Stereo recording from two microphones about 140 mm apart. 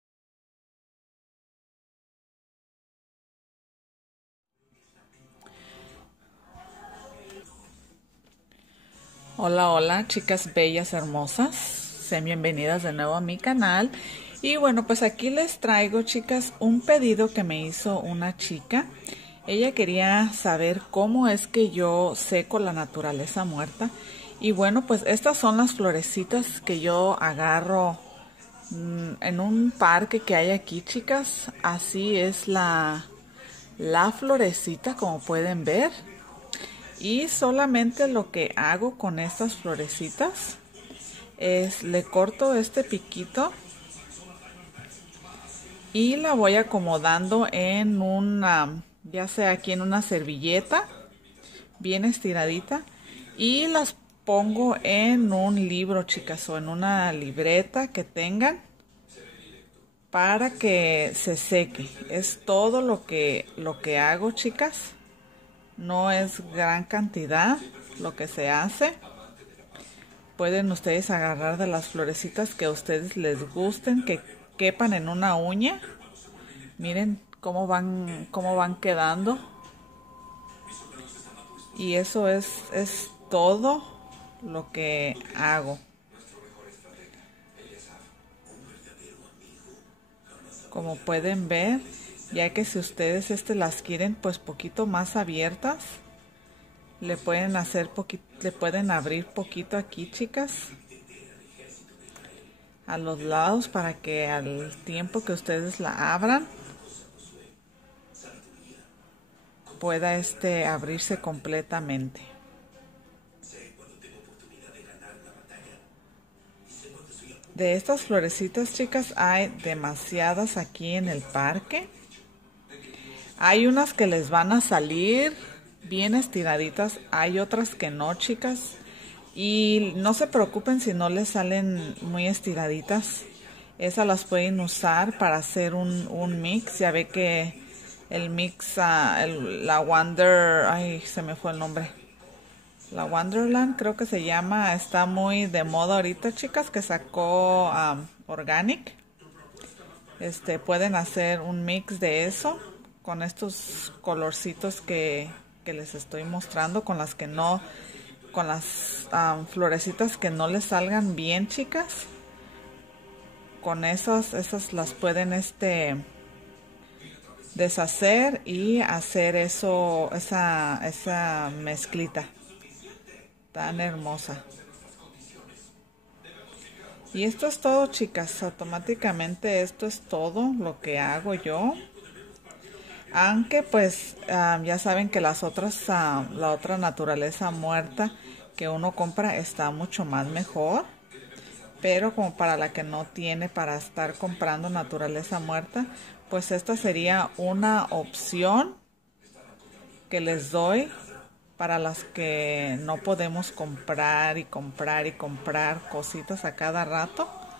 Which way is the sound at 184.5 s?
45° right (ahead or behind).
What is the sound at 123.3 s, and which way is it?
A woman's voice, 45° right (ahead or behind).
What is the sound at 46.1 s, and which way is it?
Speech, 40° right (ahead or behind).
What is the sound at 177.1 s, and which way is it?
Speech, 45° right (ahead or behind).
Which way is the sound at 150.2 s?
45° right (ahead or behind).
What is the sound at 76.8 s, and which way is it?
Speech, 40° right (ahead or behind).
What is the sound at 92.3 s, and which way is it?
Speech, 45° right (ahead or behind).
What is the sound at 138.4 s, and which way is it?
Speech, 45° right (ahead or behind).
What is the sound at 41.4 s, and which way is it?
Speech, 40° right (ahead or behind).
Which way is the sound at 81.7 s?
45° right (ahead or behind).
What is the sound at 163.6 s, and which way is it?
Speech, 40° right (ahead or behind).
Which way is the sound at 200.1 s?
45° right (ahead or behind).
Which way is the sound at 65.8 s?
45° right (ahead or behind).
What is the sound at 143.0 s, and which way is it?
Speech, 45° right (ahead or behind).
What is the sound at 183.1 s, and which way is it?
Speech, 50° right (ahead or behind).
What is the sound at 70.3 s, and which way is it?
Speech, 40° right (ahead or behind).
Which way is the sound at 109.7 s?
35° right (ahead or behind).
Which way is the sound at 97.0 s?
35° right (ahead or behind).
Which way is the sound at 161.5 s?
40° right (ahead or behind).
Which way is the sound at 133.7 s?
45° right (ahead or behind).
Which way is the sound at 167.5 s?
40° right (ahead or behind).